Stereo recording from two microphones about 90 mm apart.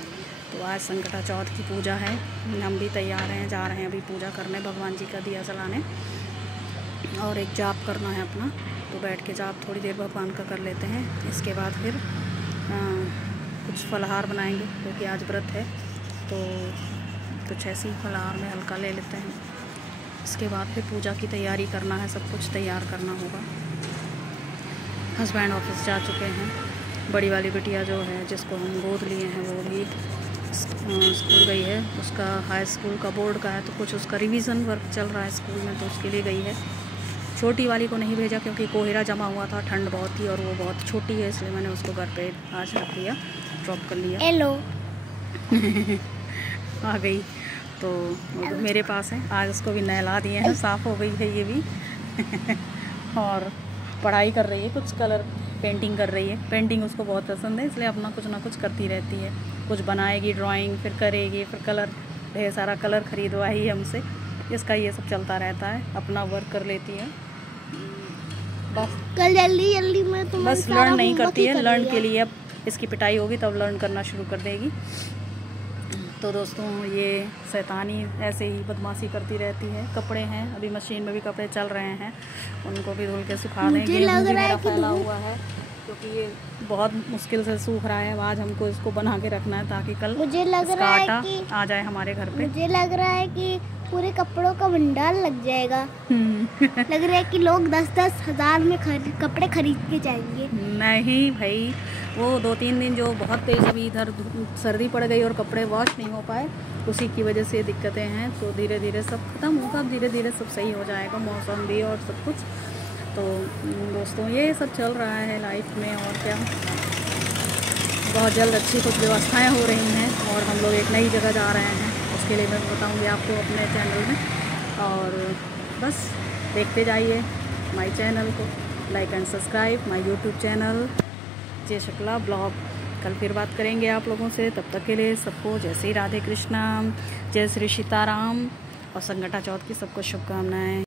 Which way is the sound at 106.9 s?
15° left (ahead or behind).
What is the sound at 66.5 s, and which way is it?
Speech, 30° left (ahead or behind).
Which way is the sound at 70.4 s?
25° left (ahead or behind).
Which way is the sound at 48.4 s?
25° left (ahead or behind).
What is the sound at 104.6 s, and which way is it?
Speech, 25° left (ahead or behind).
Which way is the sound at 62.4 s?
25° left (ahead or behind).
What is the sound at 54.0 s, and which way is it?
A woman's voice, 40° left (ahead or behind).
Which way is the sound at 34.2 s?
15° left (ahead or behind).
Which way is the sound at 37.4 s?
25° left (ahead or behind).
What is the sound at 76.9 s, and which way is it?
Speech, 30° left (ahead or behind).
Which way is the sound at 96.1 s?
35° left (ahead or behind).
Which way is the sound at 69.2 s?
5° right (ahead or behind).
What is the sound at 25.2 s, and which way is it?
Speech, 5° left (ahead or behind).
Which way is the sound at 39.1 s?
Centre (ahead or behind).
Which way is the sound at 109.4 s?
20° left (ahead or behind).